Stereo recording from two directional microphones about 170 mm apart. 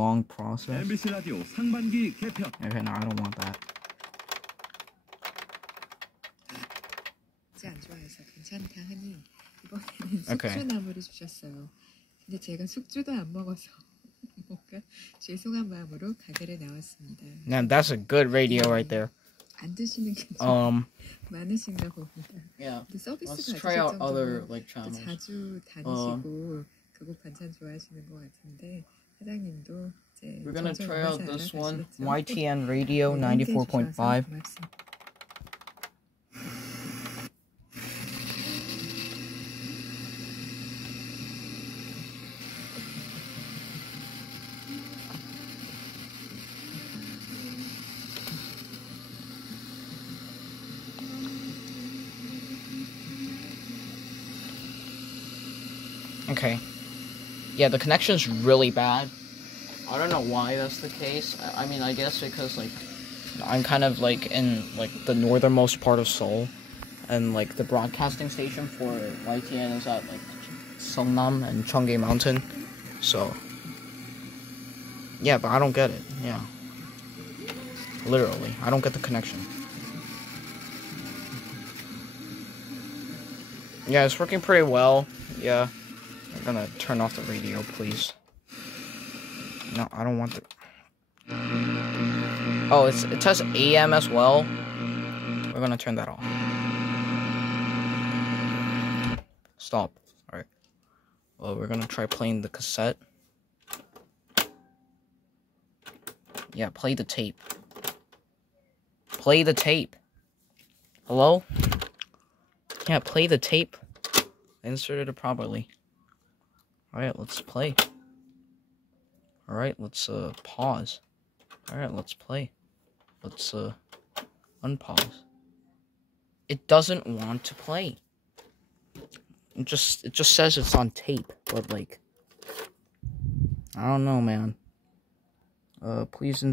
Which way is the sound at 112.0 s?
5° right (ahead or behind).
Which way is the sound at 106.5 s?
Centre (ahead or behind).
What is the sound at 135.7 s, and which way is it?
Speech, 5° left (ahead or behind).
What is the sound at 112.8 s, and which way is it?
Speech, 5° right (ahead or behind).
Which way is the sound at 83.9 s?
5° left (ahead or behind).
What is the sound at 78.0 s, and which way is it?
Speech, 15° left (ahead or behind).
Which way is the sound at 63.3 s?
5° left (ahead or behind).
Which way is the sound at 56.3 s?
Centre (ahead or behind).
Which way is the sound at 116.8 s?
5° left (ahead or behind).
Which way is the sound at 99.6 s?
Centre (ahead or behind).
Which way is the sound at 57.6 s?
Centre (ahead or behind).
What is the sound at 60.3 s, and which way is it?
Speech, 25° left (ahead or behind).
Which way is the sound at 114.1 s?
5° left (ahead or behind).